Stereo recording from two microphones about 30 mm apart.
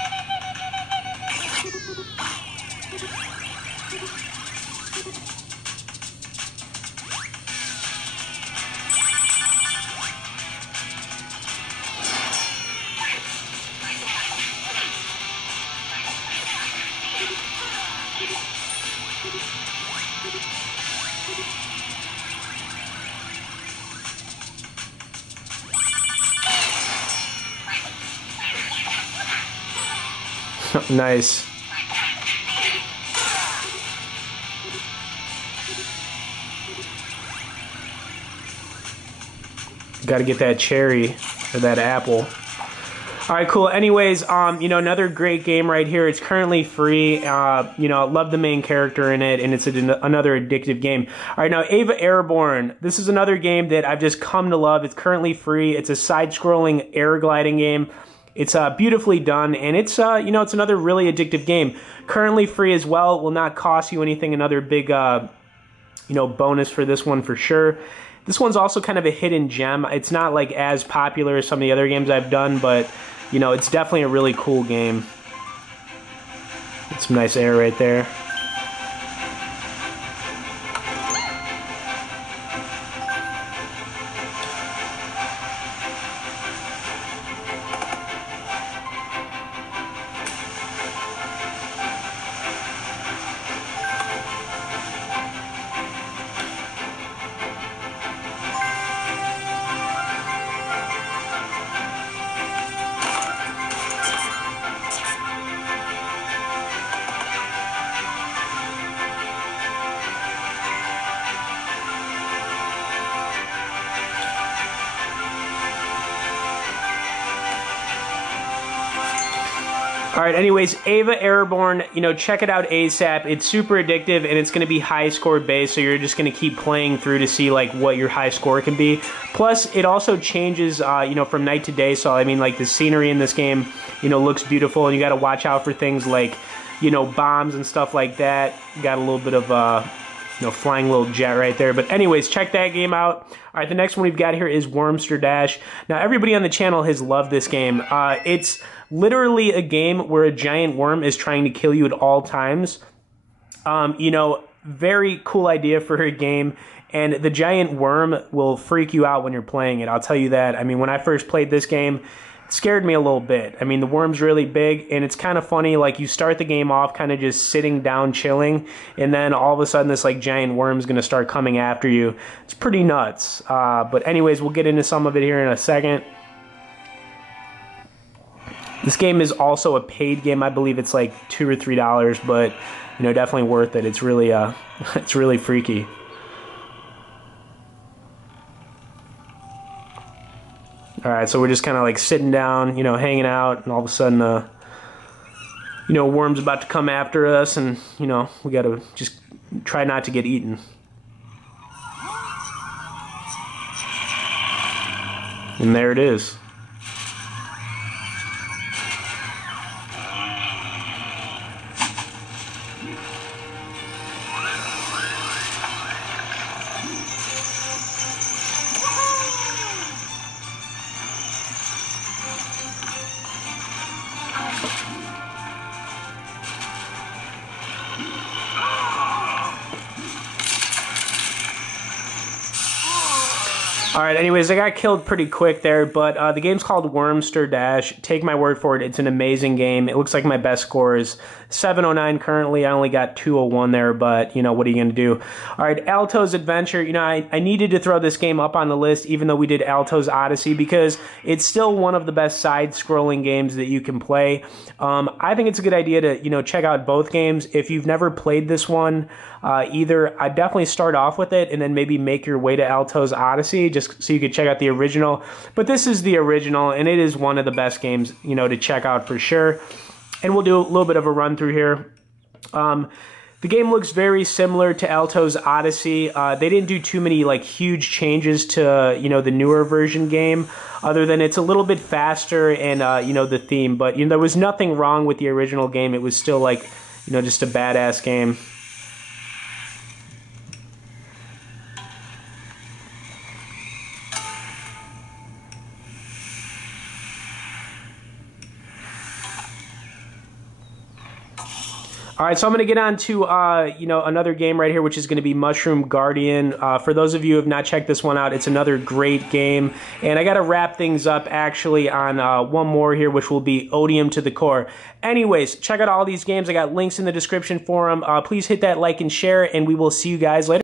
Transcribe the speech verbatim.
Nice. Gotta get that cherry or that apple. All right, cool. Anyways, um, you know, another great game right here. It's currently free. Uh, you know, I love the main character in it, and it's a, another addictive game. All right, now Ava Airborne. This is another game that I've just come to love. It's currently free. It's a side-scrolling air gliding game. It's uh, beautifully done, and it's uh, you know, it's another really addictive game. Currently free as well. It will not cost you anything. Another big, uh, you know, bonus for this one for sure. This one's also kind of a hidden gem. It's not like as popular as some of the other games I've done, but you know, it's definitely a really cool game. Get some nice air right there. All right, anyways, Ava Airborne, you know, check it out ASAP. It's super addictive, and it's going to be high score based, so you're just going to keep playing through to see, like, what your high score can be. Plus, it also changes, uh, you know, from night to day, so, I mean, like, the scenery in this game, you know, looks beautiful, and you got to watch out for things like, you know, bombs and stuff like that. Got a little bit of, uh, you know, flying little jet right there. But anyways, check that game out. All right, the next one we've got here is Wormster Dash. Now, everybody on the channel has loved this game. Uh, it's literally a game where a giant worm is trying to kill you at all times. Um, you know, very cool idea for a game. And the giant worm will freak you out when you're playing it. I'll tell you that. I mean, when I first played this game, it scared me a little bit. I mean, the worm's really big, and it's kind of funny. Like, you start the game off kind of just sitting down, chilling, and then all of a sudden this, like, giant worm's going to start coming after you. It's pretty nuts. Uh, but anyways, we'll get into some of it here in a second. This game is also a paid game. I believe it's like two or three dollars, but you know, definitely worth it. It's really uh, it's really freaky. All right, so we're just kind of like sitting down, you know, hanging out, and all of a sudden, uh, you know, worm's about to come after us, and you know, we got to just try not to get eaten. And there it is. Alright, anyways, I got killed pretty quick there, but uh, the game's called Wormster Dash. Take my word for it, it's an amazing game. It looks like my best score is seven oh nine currently. I only got two oh one there, but, you know, what are you going to do? Alright, Alto's Adventure. You know, I, I needed to throw this game up on the list, even though we did Alto's Odyssey, because it's still one of the best side-scrolling games that you can play. Um, I think it's a good idea to, you know, check out both games. If you've never played this one, uh, either, I'd definitely start off with it, and then maybe make your way to Alto's Odyssey, just so you could check out the original. But this is the original, and it is one of the best games, you know, to check out for sure. And we'll do a little bit of a run through here. Um, the game looks very similar to Alto's Odyssey. Uh, they didn't do too many like huge changes to, you know, the newer version game, other than it's a little bit faster and uh, you know, the theme. But you know, there was nothing wrong with the original game. It was still like, you know, just a badass game. All right, so I'm going to get on to, uh, you know, another game right here, which is going to be Mushroom Guardian. Uh, for those of you who have not checked this one out, it's another great game. And I got to wrap things up, actually, on uh, one more here, which will be Odium to the Core. Anyways, check out all these games. I got links in the description for them. Uh, please hit that like and share, and we will see you guys later.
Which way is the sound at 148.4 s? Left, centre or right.
Right.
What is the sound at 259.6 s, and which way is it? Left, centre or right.
Speech, right.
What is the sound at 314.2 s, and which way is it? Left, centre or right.
Speech, centre.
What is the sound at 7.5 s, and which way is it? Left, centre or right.
Music, left.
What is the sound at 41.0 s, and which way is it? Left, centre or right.
Speech, left.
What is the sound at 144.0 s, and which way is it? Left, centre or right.
Speech, left.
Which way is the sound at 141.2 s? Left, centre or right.
Left.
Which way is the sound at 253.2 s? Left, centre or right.
Right.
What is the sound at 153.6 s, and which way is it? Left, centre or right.
Speech, centre.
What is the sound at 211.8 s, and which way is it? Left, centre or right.
Mechanisms, left.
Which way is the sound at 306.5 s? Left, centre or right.
Centre.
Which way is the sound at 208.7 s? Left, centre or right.
Left.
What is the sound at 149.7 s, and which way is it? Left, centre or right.
Speech, centre.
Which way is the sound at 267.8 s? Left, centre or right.
Centre.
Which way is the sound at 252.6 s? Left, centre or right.
Left.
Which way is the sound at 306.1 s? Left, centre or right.
Right.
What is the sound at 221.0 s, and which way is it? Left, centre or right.
Music, left.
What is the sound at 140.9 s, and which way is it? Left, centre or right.
Sanding, left.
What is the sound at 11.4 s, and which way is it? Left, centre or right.
Music, left.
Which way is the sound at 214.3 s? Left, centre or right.
Left.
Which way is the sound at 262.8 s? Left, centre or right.
Right.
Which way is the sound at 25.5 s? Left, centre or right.
Left.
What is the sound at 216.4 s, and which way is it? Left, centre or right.
Music, left.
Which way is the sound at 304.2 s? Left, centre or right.
Centre.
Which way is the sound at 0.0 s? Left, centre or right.
Centre.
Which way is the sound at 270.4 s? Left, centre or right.
Left.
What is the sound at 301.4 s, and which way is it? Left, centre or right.
Mechanisms, left.